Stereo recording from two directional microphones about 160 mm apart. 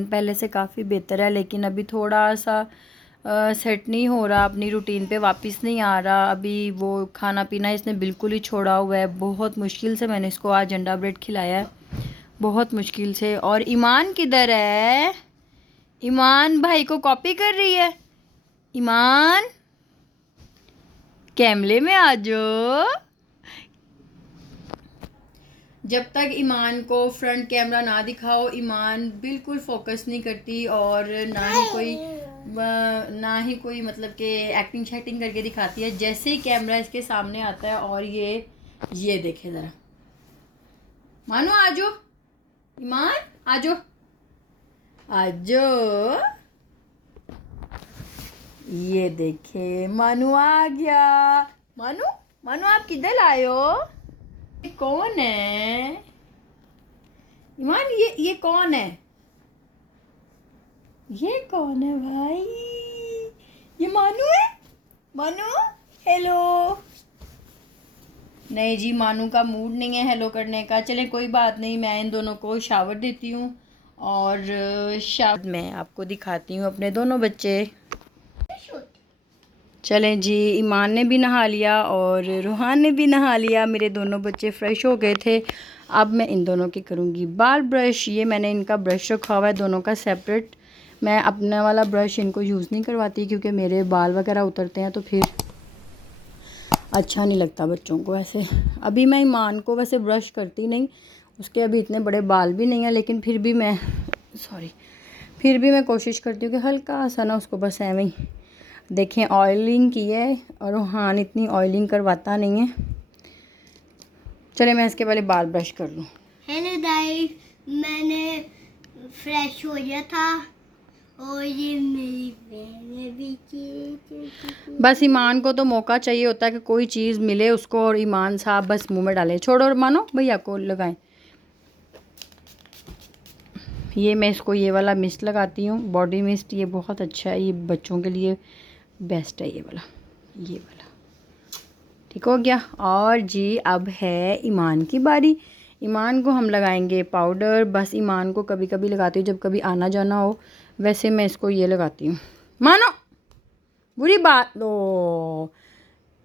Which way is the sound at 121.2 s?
Centre (ahead or behind).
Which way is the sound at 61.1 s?
45° left (ahead or behind).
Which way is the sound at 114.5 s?
15° left (ahead or behind).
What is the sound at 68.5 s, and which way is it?
A woman's voice, 50° left (ahead or behind).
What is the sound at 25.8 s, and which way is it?
Speech, 55° left (ahead or behind).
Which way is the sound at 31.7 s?
60° left (ahead or behind).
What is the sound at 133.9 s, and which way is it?
Speech, 5° left (ahead or behind).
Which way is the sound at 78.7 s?
5° left (ahead or behind).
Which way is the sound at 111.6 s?
15° left (ahead or behind).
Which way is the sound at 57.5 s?
50° left (ahead or behind).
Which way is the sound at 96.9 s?
30° left (ahead or behind).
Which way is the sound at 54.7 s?
35° left (ahead or behind).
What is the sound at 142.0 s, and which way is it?
Speech, 5° left (ahead or behind).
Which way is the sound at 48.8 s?
55° left (ahead or behind).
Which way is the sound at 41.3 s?
60° left (ahead or behind).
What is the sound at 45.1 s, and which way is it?
A woman's voice, 60° left (ahead or behind).